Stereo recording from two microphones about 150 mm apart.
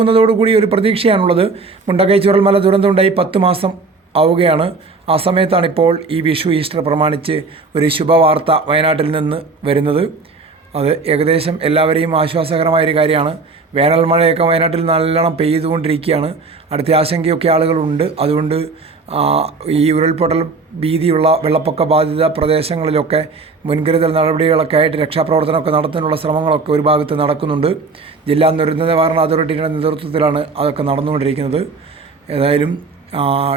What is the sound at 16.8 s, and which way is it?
Speech, 40° right (ahead or behind).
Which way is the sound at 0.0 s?
40° right (ahead or behind).